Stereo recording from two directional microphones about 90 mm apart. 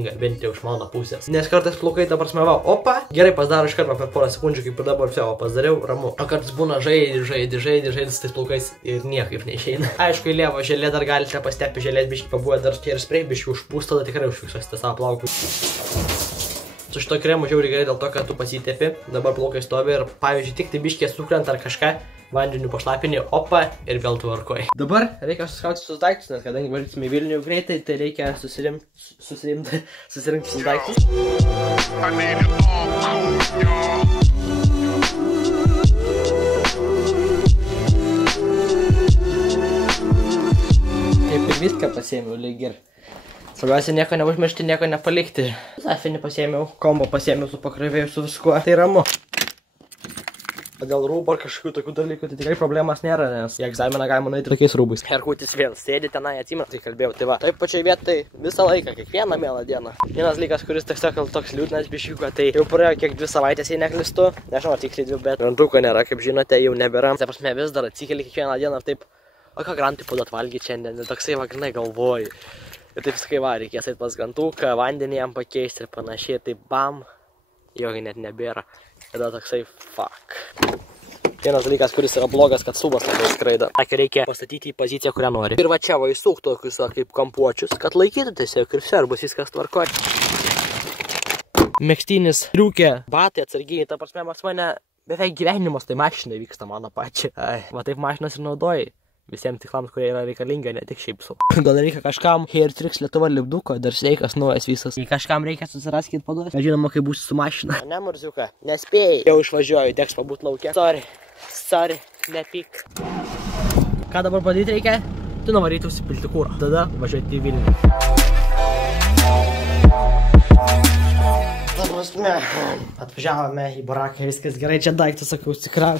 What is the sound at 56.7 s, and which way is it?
Speech, 40° left (ahead or behind).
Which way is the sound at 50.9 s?
10° right (ahead or behind).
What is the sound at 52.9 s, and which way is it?
Speech, 20° right (ahead or behind).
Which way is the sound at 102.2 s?
75° left (ahead or behind).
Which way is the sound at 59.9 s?
5° left (ahead or behind).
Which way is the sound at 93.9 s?
20° right (ahead or behind).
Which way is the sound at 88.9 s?
35° left (ahead or behind).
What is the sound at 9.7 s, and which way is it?
A man's voice, 25° right (ahead or behind).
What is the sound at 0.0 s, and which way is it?
A man's voice, 15° right (ahead or behind).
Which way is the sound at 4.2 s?
20° right (ahead or behind).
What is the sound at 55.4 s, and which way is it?
Speech, 20° left (ahead or behind).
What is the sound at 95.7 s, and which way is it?
Speech, 35° right (ahead or behind).